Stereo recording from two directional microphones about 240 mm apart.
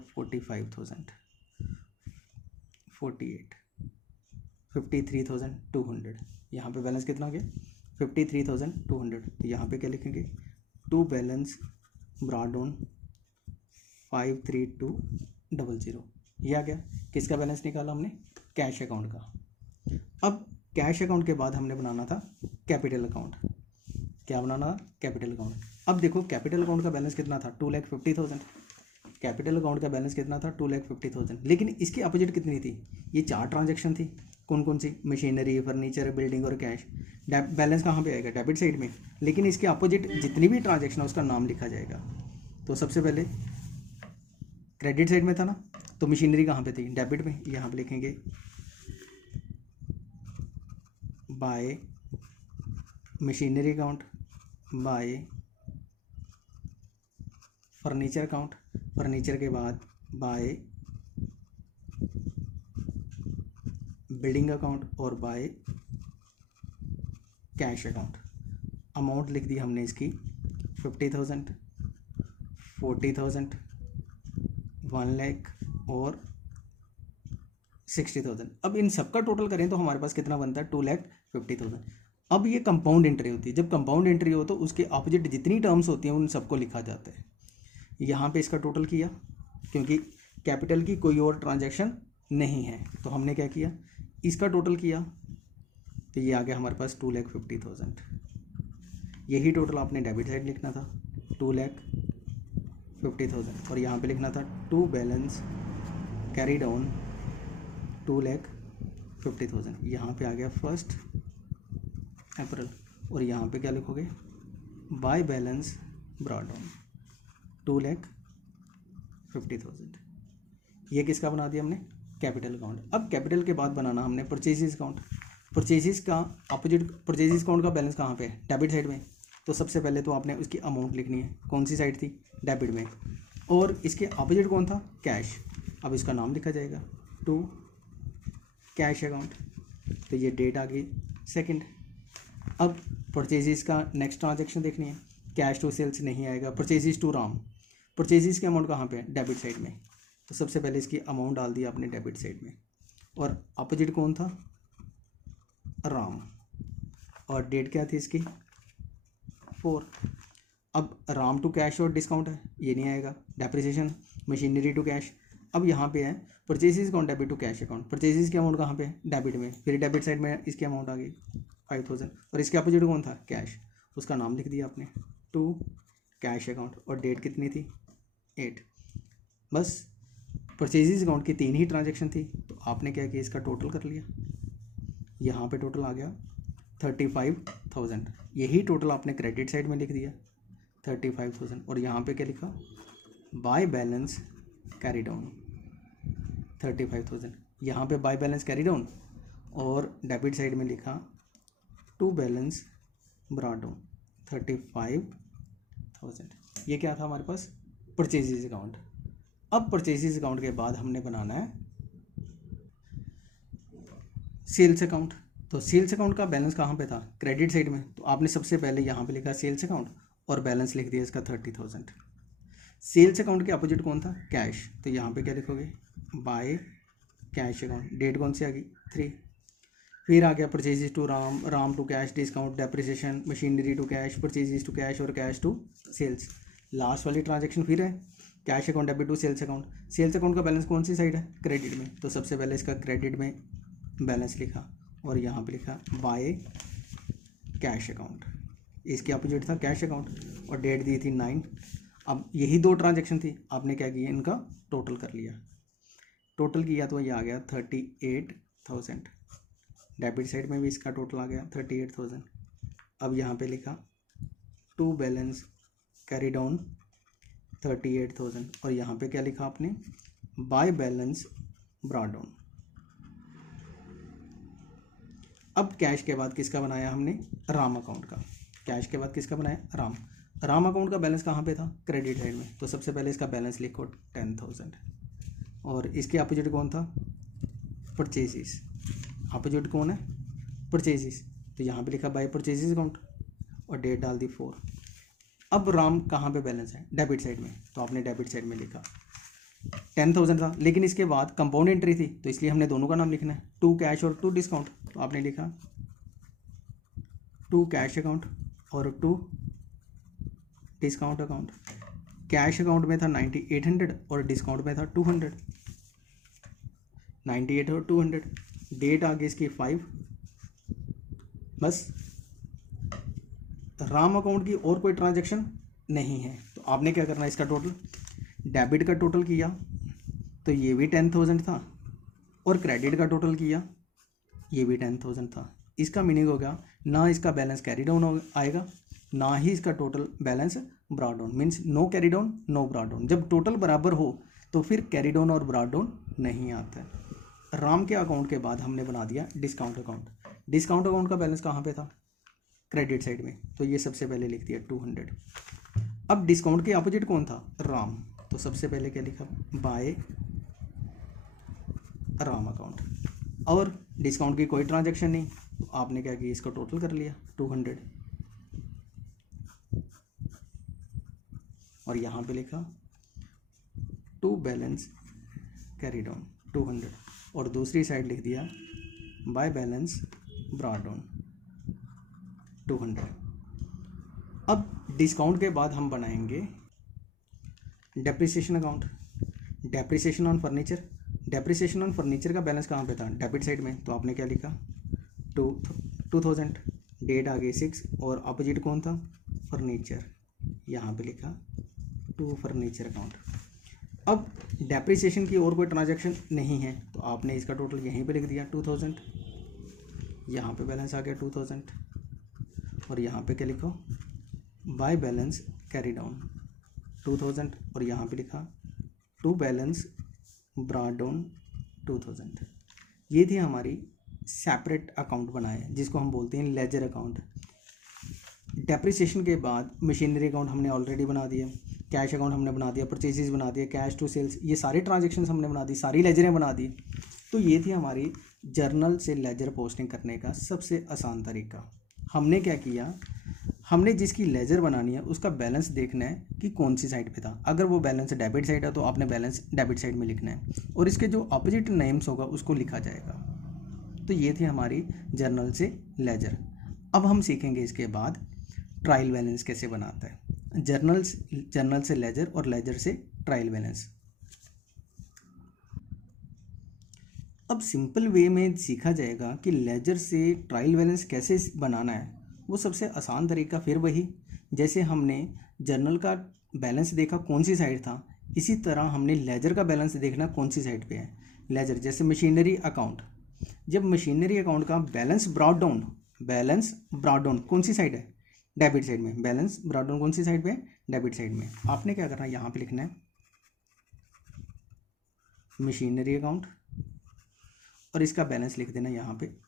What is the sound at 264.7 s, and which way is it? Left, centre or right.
Speech, left.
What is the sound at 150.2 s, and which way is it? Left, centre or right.
Speech, left.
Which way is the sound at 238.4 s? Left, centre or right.
Left.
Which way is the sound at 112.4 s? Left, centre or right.
Left.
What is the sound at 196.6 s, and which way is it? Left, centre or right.
Speech, left.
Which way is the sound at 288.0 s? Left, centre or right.
Left.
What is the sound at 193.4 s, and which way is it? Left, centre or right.
Speech, left.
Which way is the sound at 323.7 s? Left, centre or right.
Left.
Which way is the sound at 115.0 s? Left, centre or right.
Left.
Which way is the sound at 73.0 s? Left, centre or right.
Left.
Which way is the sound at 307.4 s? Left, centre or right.
Left.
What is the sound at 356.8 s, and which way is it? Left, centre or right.
Speech, left.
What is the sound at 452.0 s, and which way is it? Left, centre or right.
Speech, left.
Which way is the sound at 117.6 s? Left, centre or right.
Left.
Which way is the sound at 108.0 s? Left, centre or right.
Left.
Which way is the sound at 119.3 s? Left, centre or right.
Left.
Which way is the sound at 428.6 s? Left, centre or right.
Left.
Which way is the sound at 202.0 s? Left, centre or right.
Left.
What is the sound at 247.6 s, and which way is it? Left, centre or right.
Speech, left.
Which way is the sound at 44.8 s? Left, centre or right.
Left.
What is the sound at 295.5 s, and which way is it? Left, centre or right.
Speech, left.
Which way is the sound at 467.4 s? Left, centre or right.
Left.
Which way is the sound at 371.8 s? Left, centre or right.
Left.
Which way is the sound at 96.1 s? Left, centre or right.
Left.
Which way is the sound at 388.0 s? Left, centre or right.
Left.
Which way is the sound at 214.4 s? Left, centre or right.
Left.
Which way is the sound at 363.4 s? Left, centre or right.
Left.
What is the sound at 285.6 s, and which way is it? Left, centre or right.
Speech, left.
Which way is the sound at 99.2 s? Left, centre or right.
Left.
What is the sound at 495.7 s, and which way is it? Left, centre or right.
Speech, left.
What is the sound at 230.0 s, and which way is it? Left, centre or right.
Speech, left.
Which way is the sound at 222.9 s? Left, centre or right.
Left.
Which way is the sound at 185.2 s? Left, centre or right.
Left.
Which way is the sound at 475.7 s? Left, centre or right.
Left.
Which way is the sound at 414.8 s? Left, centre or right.
Left.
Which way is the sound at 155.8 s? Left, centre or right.
Left.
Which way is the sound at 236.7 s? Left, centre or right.
Left.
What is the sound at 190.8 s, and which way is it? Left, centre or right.
Speech, left.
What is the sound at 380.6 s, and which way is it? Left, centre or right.
Speech, left.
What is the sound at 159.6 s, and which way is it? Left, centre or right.
Speech, left.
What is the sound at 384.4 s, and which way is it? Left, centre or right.
Speech, left.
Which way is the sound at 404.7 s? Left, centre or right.
Left.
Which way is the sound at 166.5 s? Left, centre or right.
Left.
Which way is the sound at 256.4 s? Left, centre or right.
Left.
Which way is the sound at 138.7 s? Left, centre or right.
Left.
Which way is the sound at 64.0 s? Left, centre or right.
Left.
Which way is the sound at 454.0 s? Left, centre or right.
Left.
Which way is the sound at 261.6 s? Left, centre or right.
Left.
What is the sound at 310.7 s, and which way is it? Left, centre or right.
Speech, left.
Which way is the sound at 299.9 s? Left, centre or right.
Left.